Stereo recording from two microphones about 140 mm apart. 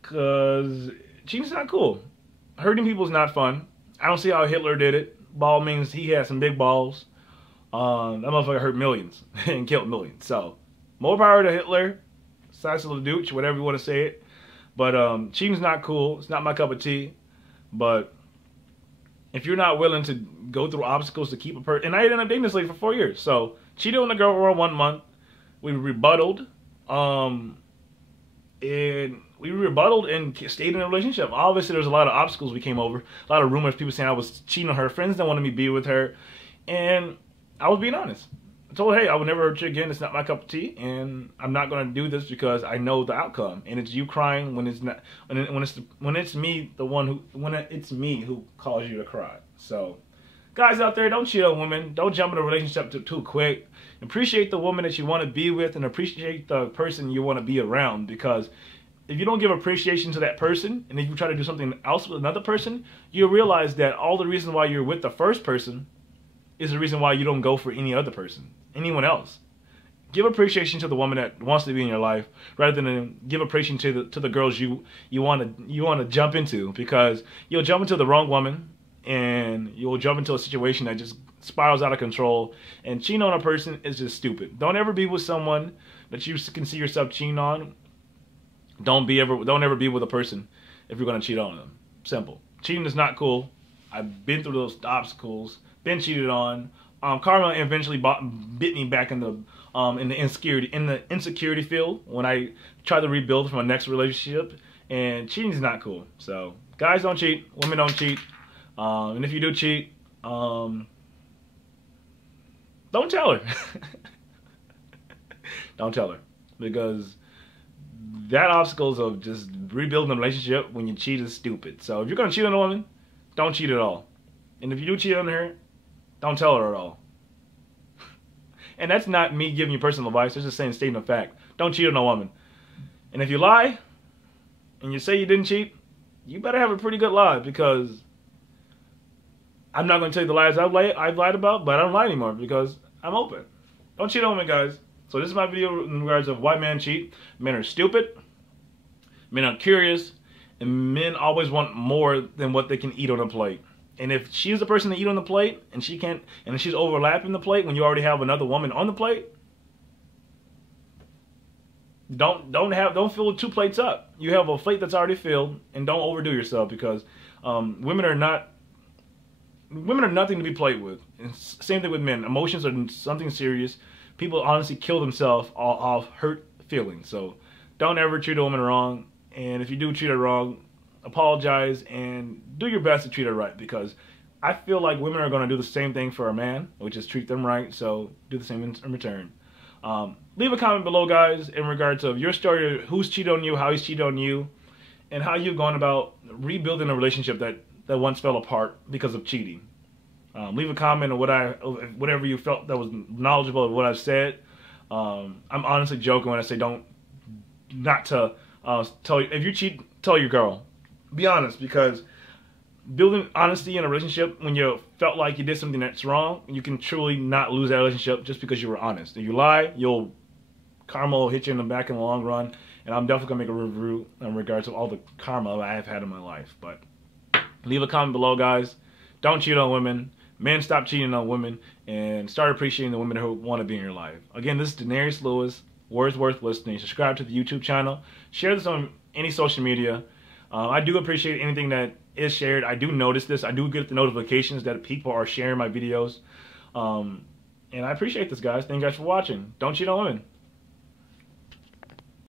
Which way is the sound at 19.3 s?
5° right (ahead or behind).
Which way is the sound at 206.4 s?
10° right (ahead or behind).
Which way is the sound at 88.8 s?
10° right (ahead or behind).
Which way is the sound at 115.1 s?
10° right (ahead or behind).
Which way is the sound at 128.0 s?
10° right (ahead or behind).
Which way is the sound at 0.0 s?
Centre (ahead or behind).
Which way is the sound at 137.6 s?
15° right (ahead or behind).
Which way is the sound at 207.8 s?
10° right (ahead or behind).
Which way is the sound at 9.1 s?
15° right (ahead or behind).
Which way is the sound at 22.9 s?
10° right (ahead or behind).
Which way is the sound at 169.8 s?
15° right (ahead or behind).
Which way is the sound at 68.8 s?
10° right (ahead or behind).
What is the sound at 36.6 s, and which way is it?
Speech, 15° right (ahead or behind).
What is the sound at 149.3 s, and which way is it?
Speech, 5° right (ahead or behind).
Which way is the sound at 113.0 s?
5° right (ahead or behind).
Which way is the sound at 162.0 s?
15° right (ahead or behind).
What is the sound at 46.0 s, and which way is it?
Speech, 10° right (ahead or behind).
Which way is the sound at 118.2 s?
5° right (ahead or behind).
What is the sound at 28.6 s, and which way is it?
Speech, 5° right (ahead or behind).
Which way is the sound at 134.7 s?
5° right (ahead or behind).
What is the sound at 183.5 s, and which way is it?
A man's voice, 15° right (ahead or behind).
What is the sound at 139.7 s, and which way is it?
Speech, 15° right (ahead or behind).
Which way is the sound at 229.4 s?
15° right (ahead or behind).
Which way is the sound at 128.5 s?
10° right (ahead or behind).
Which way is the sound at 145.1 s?
5° right (ahead or behind).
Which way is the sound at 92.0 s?
5° right (ahead or behind).